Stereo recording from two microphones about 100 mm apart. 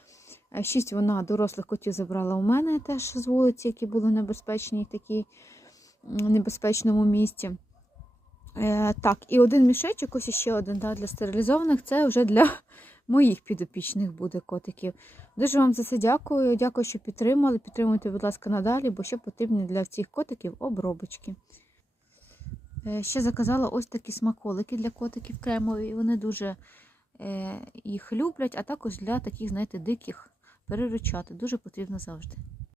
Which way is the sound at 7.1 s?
25° left (ahead or behind).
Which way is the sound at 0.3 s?
25° left (ahead or behind).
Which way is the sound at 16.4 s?
25° left (ahead or behind).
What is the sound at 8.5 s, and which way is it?
Speech, 25° left (ahead or behind).